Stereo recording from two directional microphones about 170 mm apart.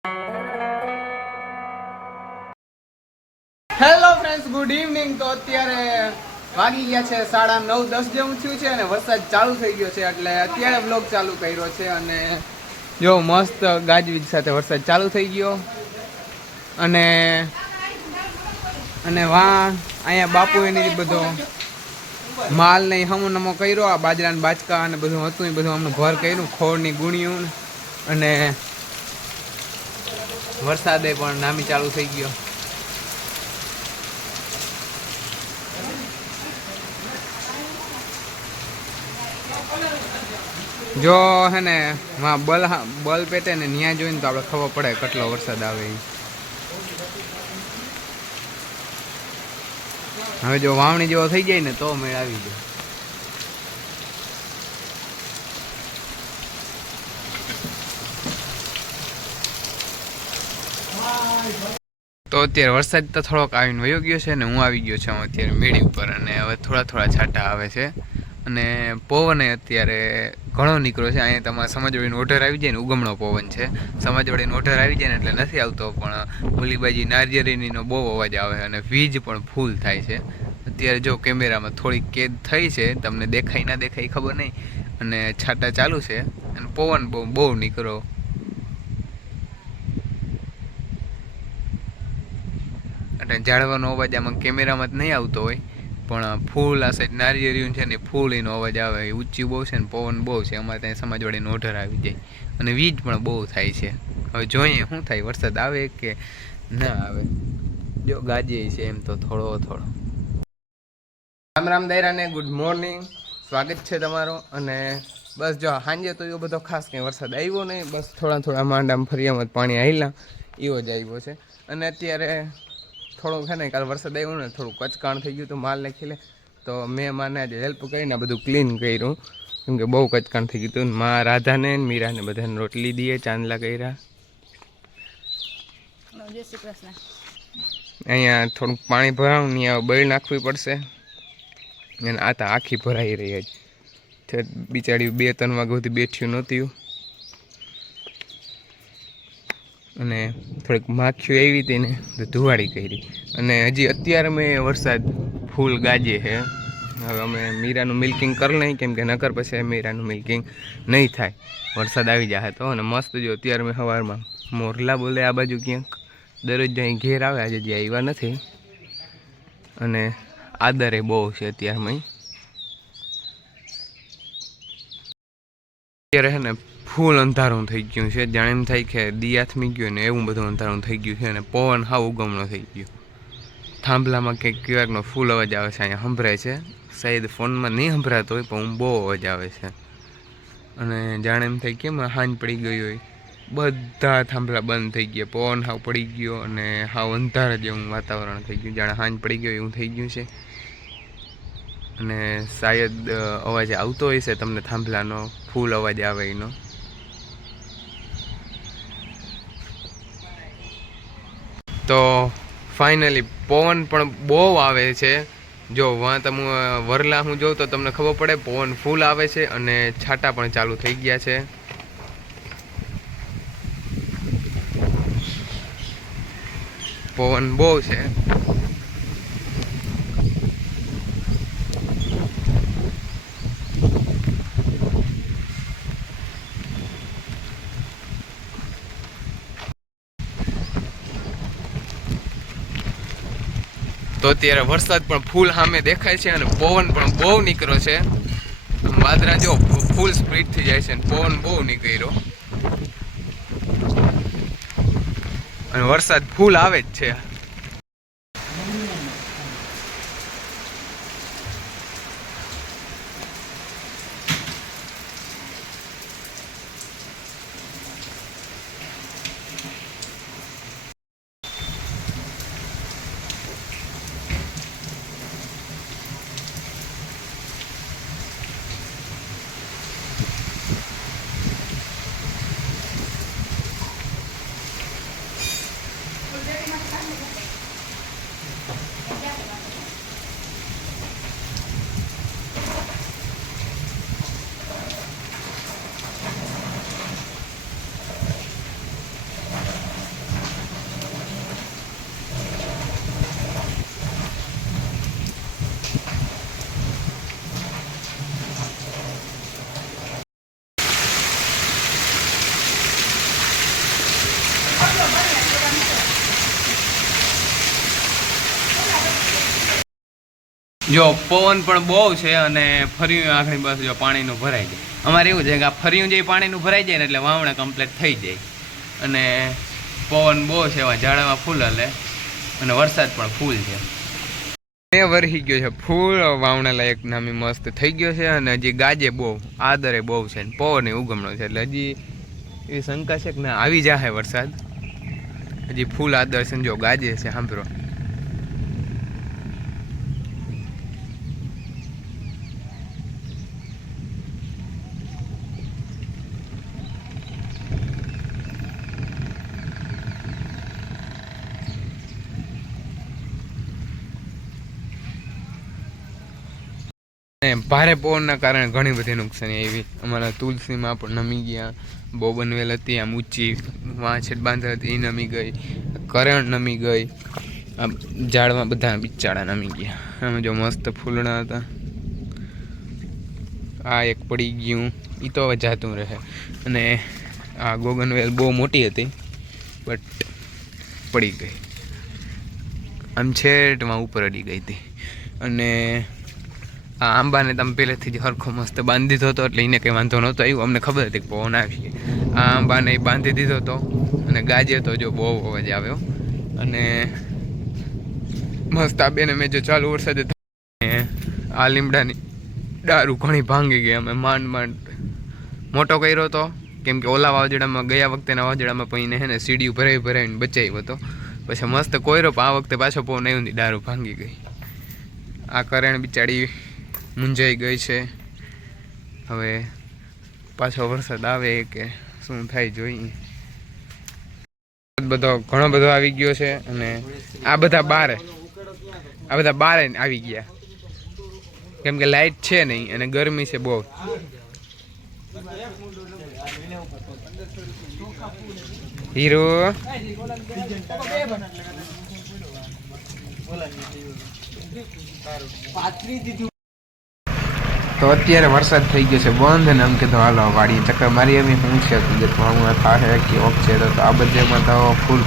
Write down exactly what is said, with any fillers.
Hello friends, good evening. તો અત્યારે વાગી ગયા છે સાડા નવ દસ જેવું થયું છે અને વરસાદ ચાલુ થઈ ગયો છે એટલે અત્યારે વ્લોગ ચાલુ કર્યો છે. અને જો મસ્ત ગાજવીજ સાથે વરસાદ ચાલુ થઈ ગયો અને અને વાં અહીંયા બાપુ એની બધો માલ ને હમો નમો કર્યો. આ બાજરા ને બાચકા અને બધું હતું એ બધું અમને ભર કર્યું, ખોળની ગુણ્યું. અને વરસાદે પણ નામી ચાલુ થઈ ગયો. જો હે ને વાં બલ બલ પેટે ને ન્યા જોઈને તો આપણે ખબર પડે કેટલો વરસાદ આવે. હવે જો વાવણી જેવો થઈ જાય ને તો મેળ આવી જાય. તો અત્યારે વરસાદ તો થોડોક આવીને વયો ગયો છે ને હું આવી ગયો છું અત્યારે મેળી ઉપર. અને હવે થોડા થોડા છાંટા આવે છે અને પવન અત્યારે ઘણો નીકળ્યો છે. અહીંયા તમારે સમાજવાડીનો ઓઢર આવી જાય ને ઉગમણો પવન છે. સમાજવાડીનો ઓઢર આવી જાય ને એટલે નથી આવતો, પણ મુલીબાજી નારિયેળીનો બહુ અવાજ આવે અને વીજ પણ ફૂલ થાય છે. અત્યારે જો કેમેરામાં થોડીક કેદ થઈ છે, તમને દેખાય ના દેખાય ખબર નહીં. અને છાંટા ચાલુ છે અને પવન બહુ બહુ નીકળો. એટલે ઝાડવાનો અવાજ આમાં કેમેરામાં જ નહીં આવતો હોય, પણ ફૂલ આ સાઈડ નારિયેળીયું છે ને ફૂલ એનો અવાજ આવે. ઊંચી બહુ છે ને પવન બહુ છે. અમારે ત્યાં સમાજવાડીનો ઓઢર આવી જાય અને વીજ પણ બહુ થાય છે. હવે જોઈએ શું થાય, વરસાદ આવે કે ના આવે. જો ગાજે છે એમ તો થોડો થોડો. રામ રામ દાયરાને ગુડ મોર્નિંગ, સ્વાગત છે તમારો. અને બસ જો સાંજે તો એવો બધો ખાસ કંઈ વરસાદ આવ્યો નહીં, બસ થોડા થોડા માંડામાં ફરિયામાં પાણી આવેલા એવો જ આવ્યો છે. અને અત્યારે થોડુંક છે ને કાલે વરસાદ આવ્યો ને થોડું કચકાણ થઈ ગયું તો માલ નાખી લે તો મેં માને આજે હેલ્પ કરીને બધું ક્લીન કર્યું, કેમ કે બહુ કચકાણ થઈ ગયું હતું. મા રાધાને મીરાને બધાને રોટલી દઈએ, ચાંદલા કર્યા. અહીંયા થોડુંક પાણી ભરાવું ને બળી નાખવી પડશે. અને આ તો આખી ભરાઈ રહી જ બિચારી બે ત્રણ વાગ્યા સુધી બેઠ્યું નહોતું. અને થોડીક માખીઓ આવી હતી ને તો ધુવાડી કરી. અને હજી અત્યારે મેં વરસાદ ફૂલ ગાજે છે. હવે અમે મીરાનું મિલ્કિંગ કરી નહીં, કેમ કે નકર પછી મીરાનું મિલ્કિંગ નહીં થાય, વરસાદ આવી જાય તો. અને મસ્ત જો અત્યારે મેં સવારમાં મોરલા બોલે આ બાજુ ક્યાંક દરરોજ અહીં ઘેર આવે, આજે જે આવ્યા નથી. અને આદરે બહુ છે અત્યારમાં. અત્યારે છે ને ફૂલ અંધારું થઈ ગયું છે, જાણે એમ થાય કે દિયાથમી ગયું ને એવું બધું અંધારું થઈ ગયું છે. અને પવન હાવ ઉગમણો થઈ ગયો. થાંભલામાં કંઈક ક્યાંકનો ફૂલ અવાજ આવે છે, અહીંયા સંભળાય છે. શાયદ ફોનમાં નહીં સંભળાતો હોય પણ બહુ અવાજ આવે છે. અને જાણે એમ થાય કેમ હાંજ પડી ગઈ હોય, બધા થાંભલા બંધ થઈ ગયા, પવન હાવ પડી ગયો અને હાવ અંધારા જેવું વાતાવરણ થઈ ગયું, જાણે હાંજ પડી ગયો એવું થઈ ગયું છે. અને શાયદ અવાજ આવતો હોય છે તમને થાંભલાનો, ફૂલ અવાજ આવે એનો. તો ફાઇનલી પવન પણ બહુ આવે છે. જો વાં તમે વરલા હું જોઉં તો તમને ખબર પડે પવન ફૂલ આવે છે અને છાંટા પણ ચાલુ થઈ ગયા છે. પવન બહુ છે. તો અત્યારે વરસાદ પણ ફૂલ સામે દેખાય છે અને પવન પણ બહુ નીકળ્યો છે. વાદળા જો ફૂલ સ્પીડથી જાય છે અને પવન બહુ નીકળ્યો અને વરસાદ ફૂલ આવે જ છે. જો પવન પણ બહુ છે અને ફર્યું આખરી બાજુ જો પાણીનું ભરાઈ જાય. અમારે એવું છે કે આ ફર્યું જે પાણીનું ભરાઈ જાય ને એટલે વાવણા કમ્પ્લીટ થઈ જાય. અને પવન બહુ છે, એવા ઝાડમાં ફૂલ હલે અને વરસાદ પણ ફૂલ છે. એ વરસી ગયો છે ફૂલ, વાવણા લાયક નામી મસ્ત થઈ ગયો છે. અને હજી ગાજે બહુ, આદરે બહુ છે ને પવન એ ઉગમણો છે એટલે હજી એવી શંકા છે કે ના આવી જાય વરસાદ. હજી ફૂલ આદર છે, જો ગાજે છે સાંભળો. ભારે પવનના કારણે ઘણી બધી નુકસાની આવી. અમારા તુલસીમાં પણ નમી ગયા, બહુ બનવેલ હતી આમ ઊંચી વાંછેટ બાંધેલ હતી એ નમી ગઈ, કરણ નમી ગઈ, આમ ઝાડમાં બધા બિચારા નમી ગયા. આમાં જો મસ્ત ફૂલણા હતા, આ એક પડી ગયું, એ તો હવે જાતું રહે. અને આ ગોગનવેલ બહુ મોટી હતી બટ પડી ગઈ, આમ છેટમાં ઉપર અડી ગઈ હતી. અને આ આંબાને તમે પહેલેથી જ સરખો મસ્ત બાંધી દીધો હતો એટલે એને કંઈ વાંધો નહોતો આવ્યો. અમને ખબર હતી કે પવન આવી. આ આંબાને એ બાંધી દીધો હતો અને ગાજે તો જો બહુ અવાજ આવ્યો. અને મસ્ત આ બેને મેં જો ચાલુ વરસાદે આ લીમડાની દારૂ ઘણી ભાંગી ગઈ. અમે માંડ માંડ મોટો કર્યો હતો કેમ કે ઓલા વાવાઝોડામાં ગયા વખતેના વાવાઝોડામાં પણ એને હે ને સીડીયું ભરાવી ભરાવીને બચાવ્યો હતો. પછી મસ્ત કોયરો પણ આ વખતે પાછો પવન આવ્યો ને દારૂ ભાંગી ગઈ. આ કરણ બિચારી મૂંઝાઈ ગઈ છે. હવે પાછો વરસાદ આવે કે શું થાય જોઈએ. બધો ઘણો બધો આવી ગયો છે અને આ બધા બારે આ બધા બારે આવી ગયા કેમ કે લાઇટ છે નહીં અને ગરમી છે બહુ. હીરો તો અત્યારે વરસાદ થઈ ગયો છે બંધ અને આમ કીધું હાલો વાડીએ ચક્કર મારી આવી. હું છે હું થાય કે ઓફ છે તો આ બધેમાં તો ફૂલ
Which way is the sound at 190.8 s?
Centre (ahead or behind).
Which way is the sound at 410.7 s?
15° left (ahead or behind).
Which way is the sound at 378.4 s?
30° left (ahead or behind).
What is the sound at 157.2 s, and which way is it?
Speech, 10° left (ahead or behind).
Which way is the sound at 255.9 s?
10° left (ahead or behind).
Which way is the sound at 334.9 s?
20° left (ahead or behind).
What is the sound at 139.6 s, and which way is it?
Speech, 5° right (ahead or behind).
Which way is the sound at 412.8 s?
5° left (ahead or behind).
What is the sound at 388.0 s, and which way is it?
Speech, 25° left (ahead or behind).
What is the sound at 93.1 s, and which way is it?
Speech, 15° left (ahead or behind).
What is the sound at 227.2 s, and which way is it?
Speech, 15° left (ahead or behind).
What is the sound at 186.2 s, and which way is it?
Speech, 20° left (ahead or behind).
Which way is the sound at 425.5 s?
5° left (ahead or behind).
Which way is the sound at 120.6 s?
35° right (ahead or behind).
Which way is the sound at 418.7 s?
10° left (ahead or behind).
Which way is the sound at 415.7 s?
10° left (ahead or behind).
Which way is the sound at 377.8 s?
45° left (ahead or behind).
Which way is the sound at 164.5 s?
5° right (ahead or behind).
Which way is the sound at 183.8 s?
5° left (ahead or behind).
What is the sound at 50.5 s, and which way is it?
Speech, 5° right (ahead or behind).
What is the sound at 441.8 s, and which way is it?
Speech, 5° left (ahead or behind).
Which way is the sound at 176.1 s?
Centre (ahead or behind).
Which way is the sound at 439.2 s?
10° left (ahead or behind).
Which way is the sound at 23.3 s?
Centre (ahead or behind).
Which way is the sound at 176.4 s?
20° left (ahead or behind).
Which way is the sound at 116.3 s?
5° right (ahead or behind).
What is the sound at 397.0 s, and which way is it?
Speech, 20° left (ahead or behind).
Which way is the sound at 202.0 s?
5° left (ahead or behind).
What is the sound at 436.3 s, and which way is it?
Speech, 10° right (ahead or behind).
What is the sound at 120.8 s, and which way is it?
Speech, 20° right (ahead or behind).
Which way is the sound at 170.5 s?
10° right (ahead or behind).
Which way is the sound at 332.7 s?
5° left (ahead or behind).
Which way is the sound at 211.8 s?
5° left (ahead or behind).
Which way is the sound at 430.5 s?
10° left (ahead or behind).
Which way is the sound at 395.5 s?
10° left (ahead or behind).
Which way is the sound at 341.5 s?
30° left (ahead or behind).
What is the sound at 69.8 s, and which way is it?
Speech, 10° left (ahead or behind).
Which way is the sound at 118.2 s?
25° left (ahead or behind).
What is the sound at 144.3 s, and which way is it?
Speech, 10° right (ahead or behind).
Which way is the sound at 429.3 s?
20° left (ahead or behind).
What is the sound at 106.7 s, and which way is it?
Speech, 35° right (ahead or behind).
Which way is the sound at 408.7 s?
10° left (ahead or behind).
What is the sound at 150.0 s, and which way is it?
Speech, centre (ahead or behind).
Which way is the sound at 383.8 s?
10° left (ahead or behind).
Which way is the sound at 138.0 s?
10° right (ahead or behind).